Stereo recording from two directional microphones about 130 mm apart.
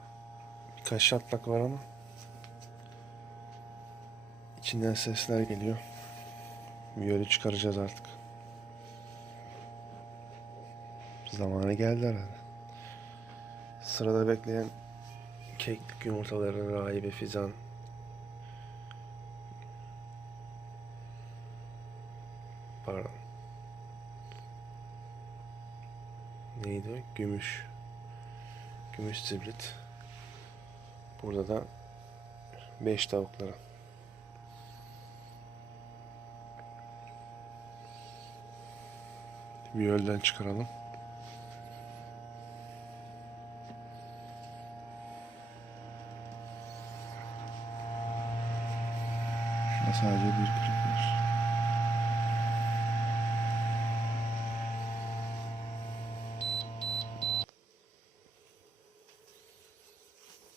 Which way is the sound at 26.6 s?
25° left (ahead or behind).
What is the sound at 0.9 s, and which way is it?
Speech, 25° left (ahead or behind).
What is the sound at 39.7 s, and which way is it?
Speech, 15° left (ahead or behind).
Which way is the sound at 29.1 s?
35° left (ahead or behind).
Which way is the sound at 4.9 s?
40° left (ahead or behind).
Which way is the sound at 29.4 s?
20° left (ahead or behind).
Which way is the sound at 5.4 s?
25° left (ahead or behind).